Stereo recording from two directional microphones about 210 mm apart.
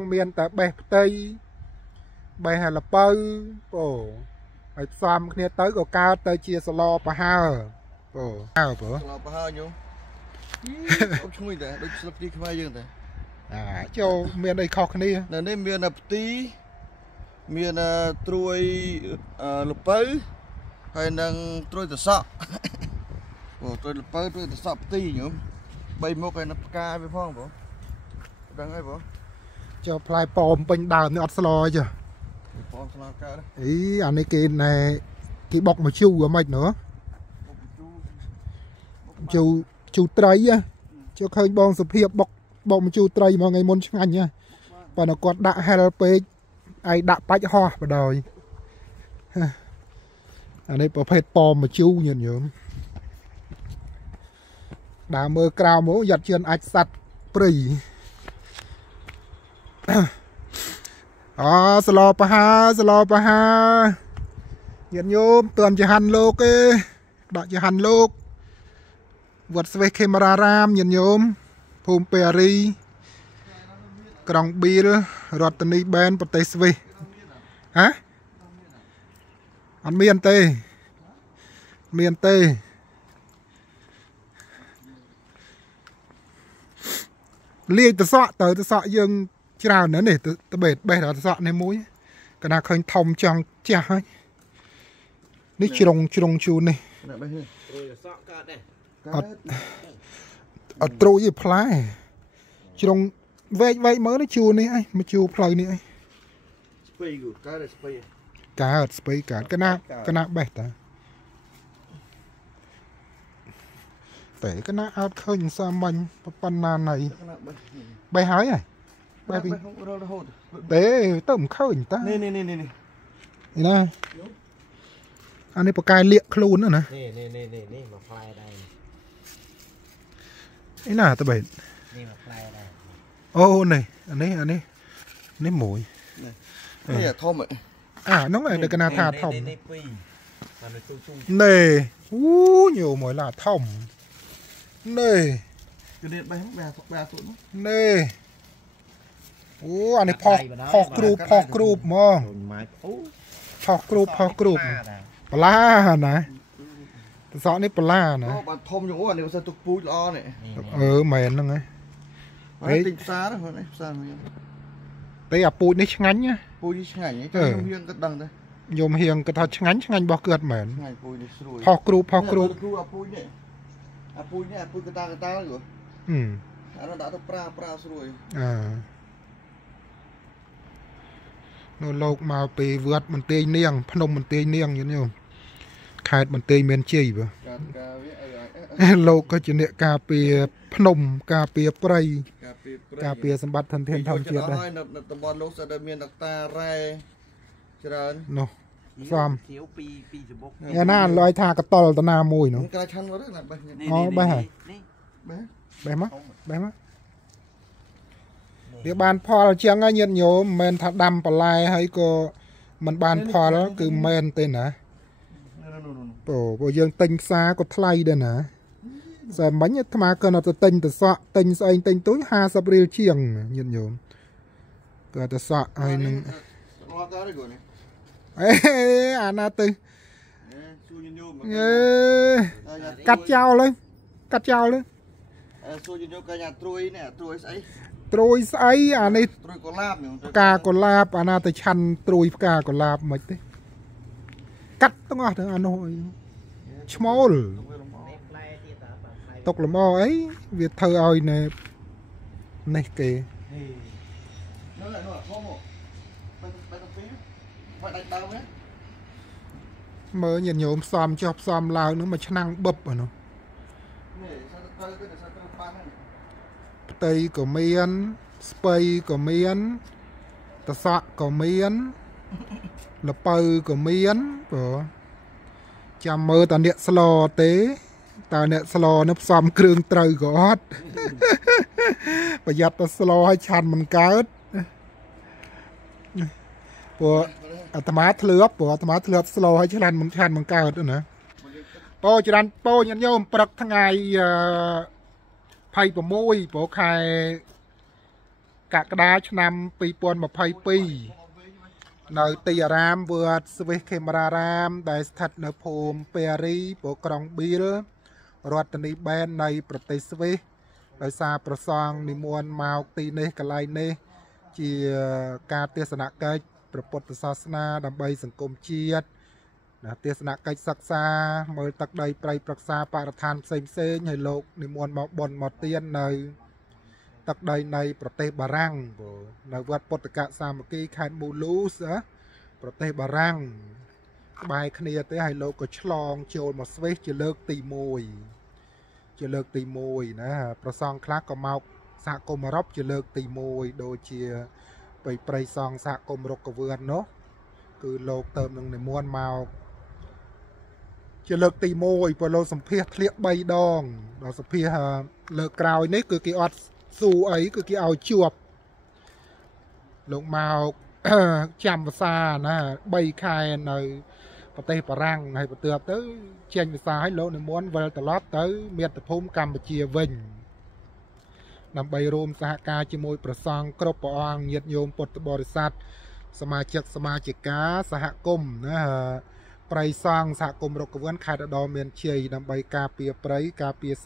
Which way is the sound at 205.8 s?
10° left (ahead or behind).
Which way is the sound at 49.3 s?
15° left (ahead or behind).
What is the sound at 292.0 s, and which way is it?
Speech, 5° right (ahead or behind).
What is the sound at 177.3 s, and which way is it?
Speech, 45° left (ahead or behind).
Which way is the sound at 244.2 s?
5° left (ahead or behind).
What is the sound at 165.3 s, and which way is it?
Speech, 5° left (ahead or behind).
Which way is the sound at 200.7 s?
15° left (ahead or behind).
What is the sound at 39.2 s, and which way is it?
Speech, 25° left (ahead or behind).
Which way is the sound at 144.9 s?
5° left (ahead or behind).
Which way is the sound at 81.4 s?
10° right (ahead or behind).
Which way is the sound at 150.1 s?
40° right (ahead or behind).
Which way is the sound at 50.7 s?
30° left (ahead or behind).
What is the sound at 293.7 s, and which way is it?
Speech, 5° right (ahead or behind).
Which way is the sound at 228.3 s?
5° left (ahead or behind).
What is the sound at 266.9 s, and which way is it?
Speech, centre (ahead or behind).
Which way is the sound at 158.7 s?
35° left (ahead or behind).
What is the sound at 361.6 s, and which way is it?
A man's voice, 5° right (ahead or behind).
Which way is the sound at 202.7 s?
55° left (ahead or behind).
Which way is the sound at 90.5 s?
5° right (ahead or behind).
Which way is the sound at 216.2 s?
5° left (ahead or behind).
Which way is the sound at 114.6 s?
Centre (ahead or behind).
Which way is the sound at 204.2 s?
15° left (ahead or behind).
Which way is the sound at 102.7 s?
20° left (ahead or behind).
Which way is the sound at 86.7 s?
15° right (ahead or behind).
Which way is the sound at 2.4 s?
5° right (ahead or behind).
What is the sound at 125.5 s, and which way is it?
Speech, 5° left (ahead or behind).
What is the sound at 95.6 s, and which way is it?
Speech, 5° right (ahead or behind).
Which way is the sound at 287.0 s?
10° left (ahead or behind).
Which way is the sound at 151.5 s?
10° left (ahead or behind).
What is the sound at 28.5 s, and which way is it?
Speech, 15° left (ahead or behind).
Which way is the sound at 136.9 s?
25° left (ahead or behind).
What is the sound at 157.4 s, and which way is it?
Speech, centre (ahead or behind).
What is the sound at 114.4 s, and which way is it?
Speech, 15° left (ahead or behind).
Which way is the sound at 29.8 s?
25° right (ahead or behind).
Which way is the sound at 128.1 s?
20° right (ahead or behind).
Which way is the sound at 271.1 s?
Centre (ahead or behind).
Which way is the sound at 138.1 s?
10° right (ahead or behind).